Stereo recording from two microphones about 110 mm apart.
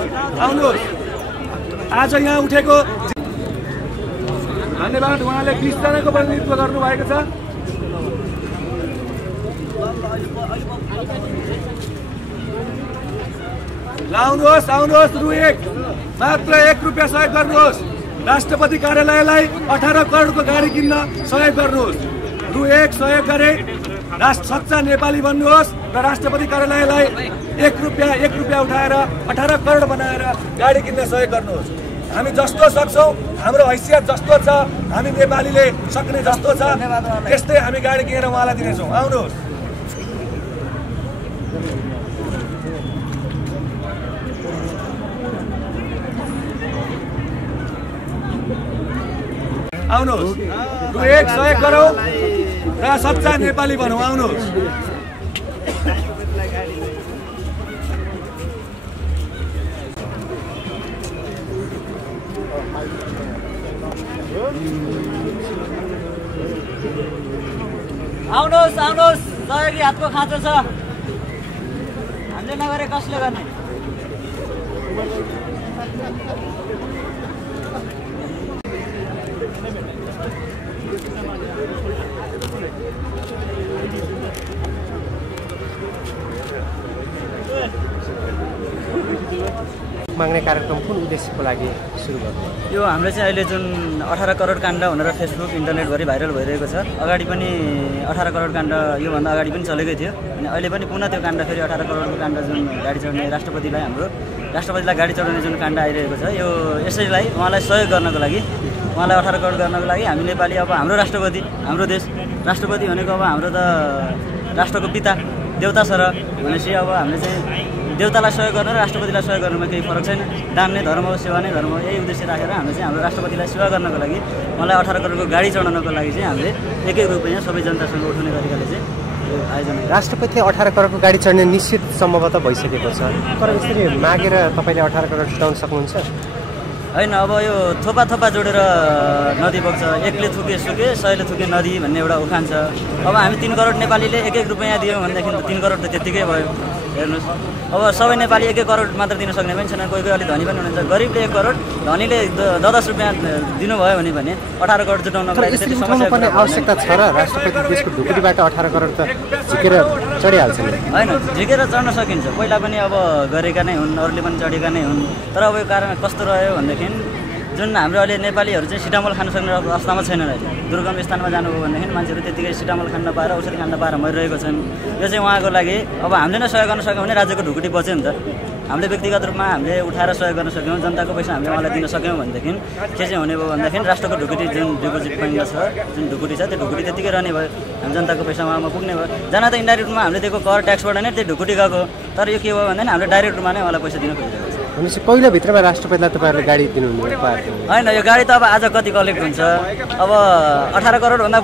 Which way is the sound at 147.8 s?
5° left (ahead or behind).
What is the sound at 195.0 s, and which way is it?
Speech, 40° right (ahead or behind).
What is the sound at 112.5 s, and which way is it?
Speech, 15° left (ahead or behind).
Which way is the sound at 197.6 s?
Centre (ahead or behind).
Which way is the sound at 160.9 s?
5° left (ahead or behind).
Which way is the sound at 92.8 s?
5° left (ahead or behind).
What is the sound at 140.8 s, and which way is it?
A man's voice, 5° left (ahead or behind).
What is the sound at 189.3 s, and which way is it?
A man's voice, 5° left (ahead or behind).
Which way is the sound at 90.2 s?
45° right (ahead or behind).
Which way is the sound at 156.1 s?
45° right (ahead or behind).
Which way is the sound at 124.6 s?
Centre (ahead or behind).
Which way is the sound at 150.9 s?
5° left (ahead or behind).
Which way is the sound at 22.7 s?
10° left (ahead or behind).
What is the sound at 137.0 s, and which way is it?
A man's voice, 5° left (ahead or behind).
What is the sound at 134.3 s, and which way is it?
Speech, 35° right (ahead or behind).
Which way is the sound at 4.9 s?
15° right (ahead or behind).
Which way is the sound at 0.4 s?
Centre (ahead or behind).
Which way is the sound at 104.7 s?
5° left (ahead or behind).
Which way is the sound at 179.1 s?
5° left (ahead or behind).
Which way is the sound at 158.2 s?
45° right (ahead or behind).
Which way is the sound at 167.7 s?
5° left (ahead or behind).